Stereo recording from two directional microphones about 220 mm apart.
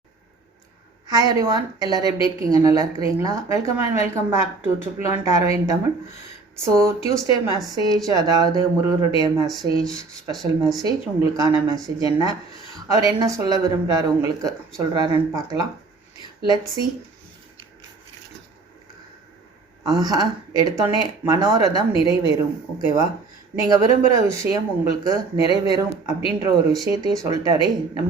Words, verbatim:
Hi everyone, எல்லாரும் எப்படி இருக்கீங்க? நல்லா இருக்கீங்களா? Welcome and welcome back to Triple One Tarot in Tamil. So Tuesday message, அதாவது முருகருடைய மெசேஜ், ஸ்பெஷல் மெசேஜ், உங்களுக்கான மெசேஜ் என்ன, அவர் என்ன சொல்ல விரும்புகிறாரு உங்களுக்கு சொல்கிறாருன்னு பார்க்கலாம். Let's see. ஆஹா, எடுத்தோடனே மனோரதம் நிறைவேறும். ஓகேவா, நீங்கள் விரும்புகிற விஷயம் உங்களுக்கு நிறைவேறும் அப்படின்ற ஒரு விஷயத்தையே சொல்லிட்டாரே. நம்ம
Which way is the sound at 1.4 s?
20° right (ahead or behind).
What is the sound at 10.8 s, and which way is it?
Speech, 15° right (ahead or behind).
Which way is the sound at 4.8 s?
10° right (ahead or behind).